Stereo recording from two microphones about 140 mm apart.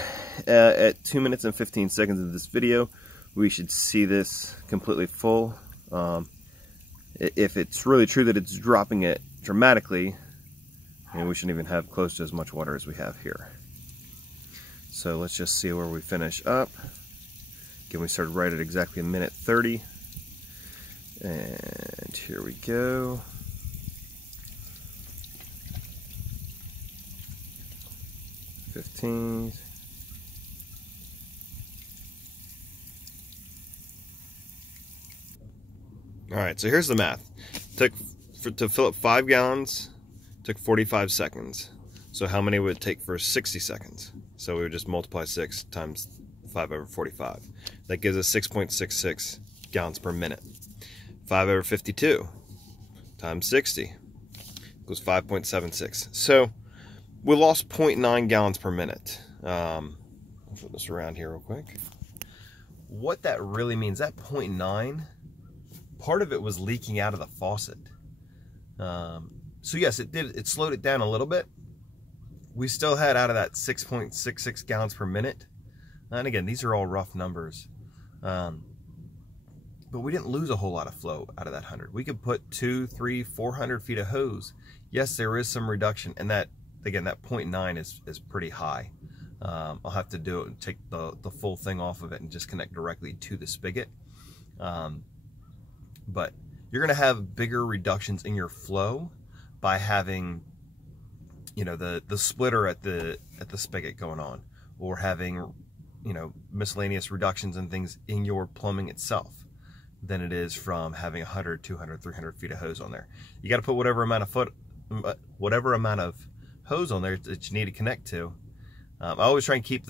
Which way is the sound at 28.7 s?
20° right (ahead or behind).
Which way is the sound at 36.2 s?
Centre (ahead or behind).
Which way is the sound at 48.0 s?
Centre (ahead or behind).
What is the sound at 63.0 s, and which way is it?
Speech, 25° left (ahead or behind).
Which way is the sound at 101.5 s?
10° left (ahead or behind).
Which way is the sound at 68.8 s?
10° left (ahead or behind).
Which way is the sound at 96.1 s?
10° left (ahead or behind).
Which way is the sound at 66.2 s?
15° left (ahead or behind).